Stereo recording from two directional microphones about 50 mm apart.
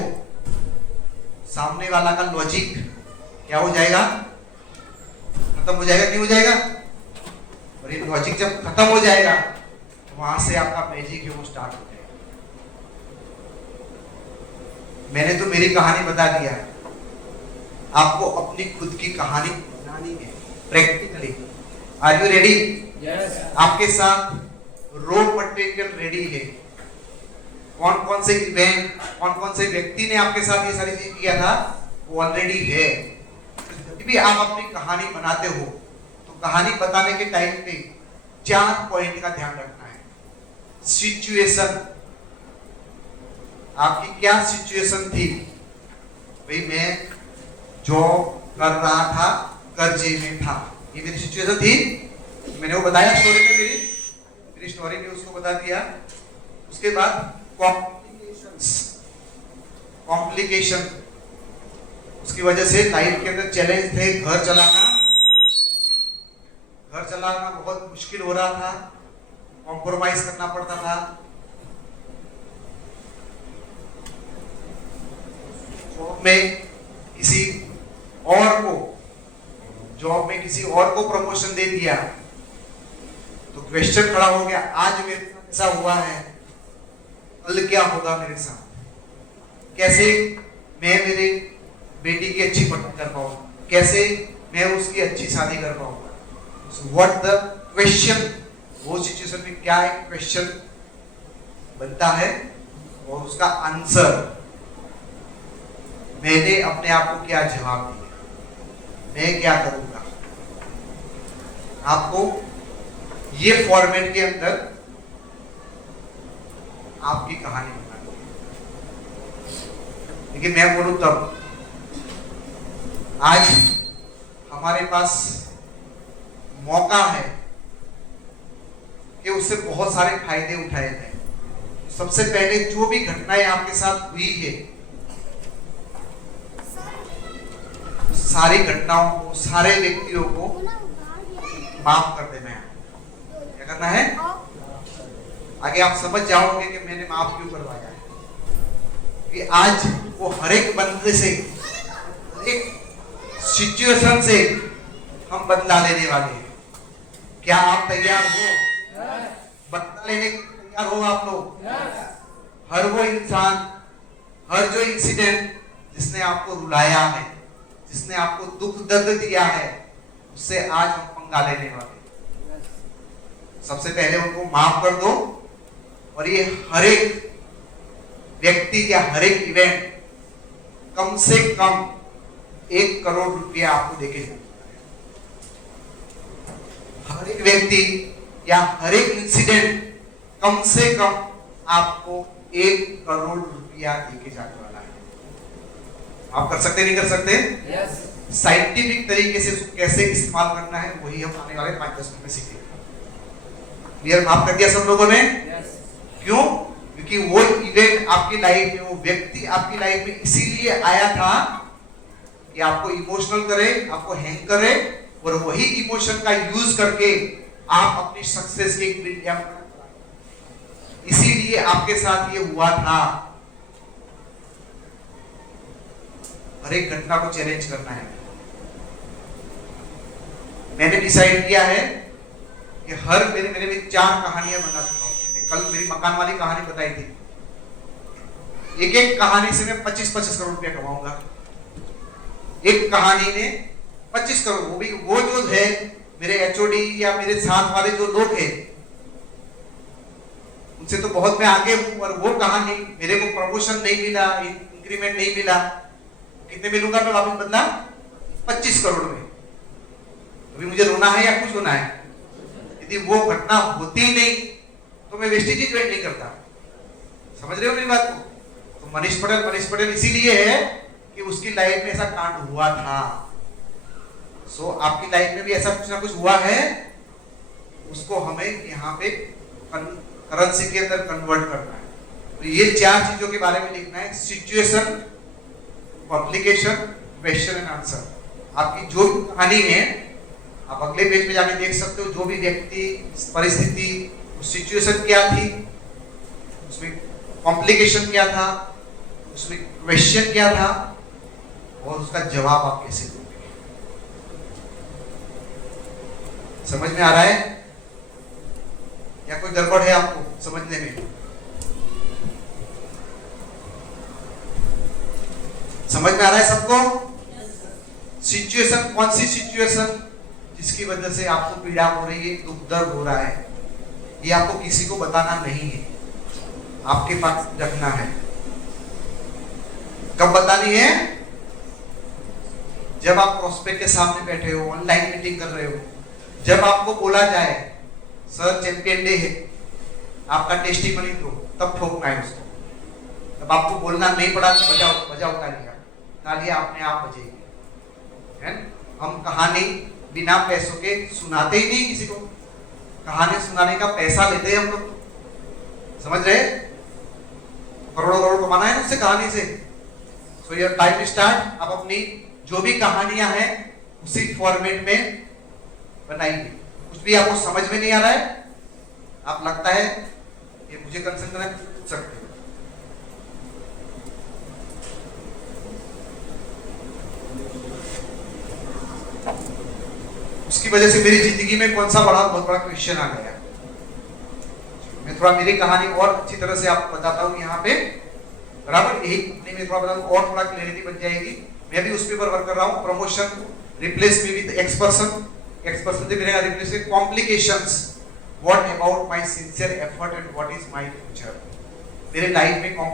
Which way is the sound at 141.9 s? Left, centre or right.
Left.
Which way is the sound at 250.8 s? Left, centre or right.
Left.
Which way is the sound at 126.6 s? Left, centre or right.
Left.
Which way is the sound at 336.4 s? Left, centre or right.
Left.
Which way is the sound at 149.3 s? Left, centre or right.
Left.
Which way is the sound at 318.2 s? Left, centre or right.
Left.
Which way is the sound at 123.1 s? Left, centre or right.
Left.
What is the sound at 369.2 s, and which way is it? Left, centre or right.
A man's voice, left.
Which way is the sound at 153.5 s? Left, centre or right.
Left.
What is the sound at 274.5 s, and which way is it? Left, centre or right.
A man's voice, left.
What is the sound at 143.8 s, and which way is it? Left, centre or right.
A man's voice, left.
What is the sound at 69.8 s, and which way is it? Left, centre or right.
A man's voice, left.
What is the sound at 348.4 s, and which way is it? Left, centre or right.
A man's voice, left.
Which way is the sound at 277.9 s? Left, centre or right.
Left.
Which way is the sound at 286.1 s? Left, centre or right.
Left.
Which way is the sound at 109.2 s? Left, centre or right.
Left.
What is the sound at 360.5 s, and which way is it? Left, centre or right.
A man's voice, left.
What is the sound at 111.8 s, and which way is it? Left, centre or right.
A man's voice, left.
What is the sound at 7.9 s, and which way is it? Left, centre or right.
A man's voice, left.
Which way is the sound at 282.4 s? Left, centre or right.
Left.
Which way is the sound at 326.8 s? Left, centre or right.
Left.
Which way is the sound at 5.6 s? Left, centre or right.
Left.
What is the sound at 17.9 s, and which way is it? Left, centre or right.
A man's voice, left.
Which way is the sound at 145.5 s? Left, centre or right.
Left.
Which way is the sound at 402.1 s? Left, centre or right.
Left.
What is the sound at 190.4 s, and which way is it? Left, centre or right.
A man's voice, left.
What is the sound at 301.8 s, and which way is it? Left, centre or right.
A man's voice, left.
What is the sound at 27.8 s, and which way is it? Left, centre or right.
A man's voice, left.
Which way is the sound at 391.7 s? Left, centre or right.
Left.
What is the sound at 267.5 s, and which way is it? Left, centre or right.
A man's voice, left.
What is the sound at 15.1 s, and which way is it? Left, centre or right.
A man's voice, left.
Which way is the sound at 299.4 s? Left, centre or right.
Left.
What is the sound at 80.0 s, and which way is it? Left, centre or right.
A man's voice, left.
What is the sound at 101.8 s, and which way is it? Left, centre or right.
A man's voice, left.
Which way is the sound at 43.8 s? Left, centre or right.
Left.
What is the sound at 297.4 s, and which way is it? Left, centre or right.
A man's voice, left.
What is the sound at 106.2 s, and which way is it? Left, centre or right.
A man's voice, left.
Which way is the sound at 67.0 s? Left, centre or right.
Left.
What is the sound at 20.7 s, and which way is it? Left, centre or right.
A man's voice, left.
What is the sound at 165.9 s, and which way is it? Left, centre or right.
A man's voice, left.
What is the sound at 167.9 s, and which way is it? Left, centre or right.
A man's voice, left.